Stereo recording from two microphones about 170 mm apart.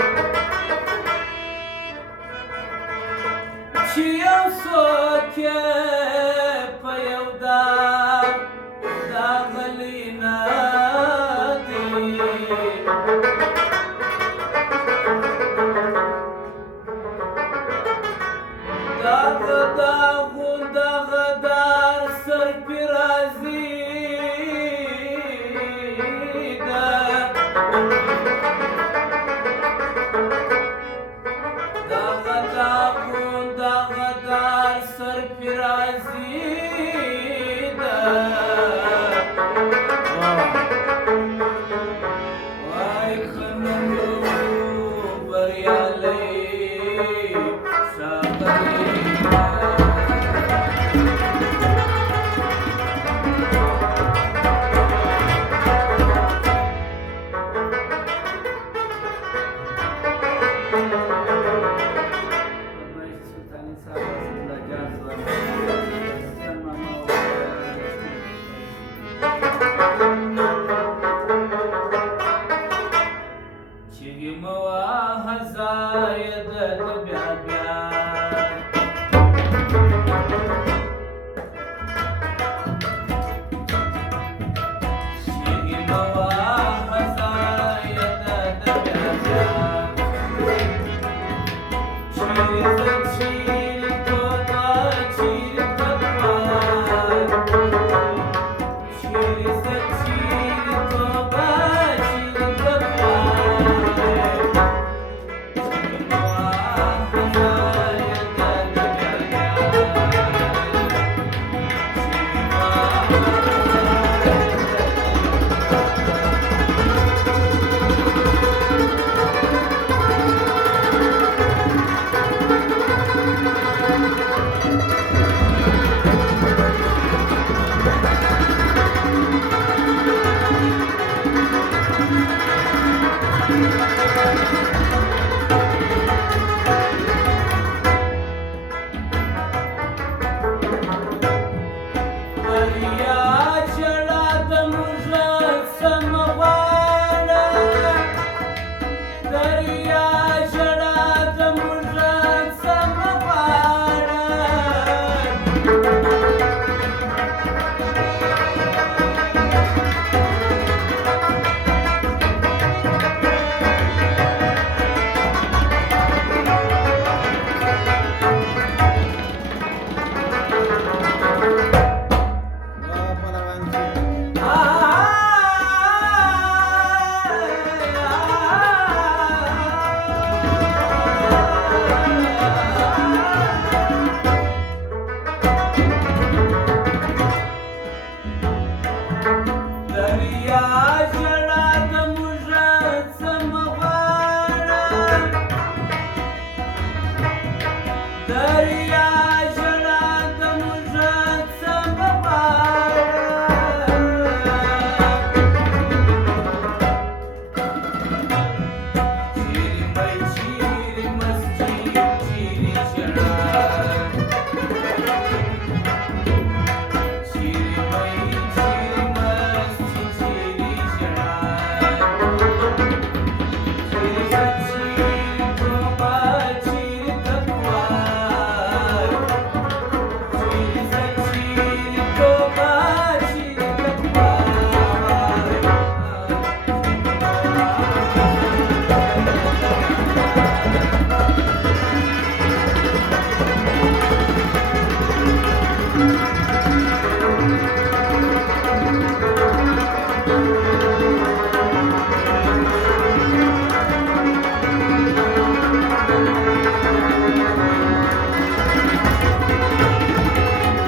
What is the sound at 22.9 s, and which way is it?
Chant, centre (ahead or behind).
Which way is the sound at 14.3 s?
20° right (ahead or behind).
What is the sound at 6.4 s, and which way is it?
Mantra, centre (ahead or behind).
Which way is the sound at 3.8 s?
Centre (ahead or behind).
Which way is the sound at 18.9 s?
Centre (ahead or behind).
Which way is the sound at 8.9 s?
Centre (ahead or behind).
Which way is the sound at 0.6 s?
Centre (ahead or behind).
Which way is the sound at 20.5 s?
Centre (ahead or behind).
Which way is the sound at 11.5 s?
15° right (ahead or behind).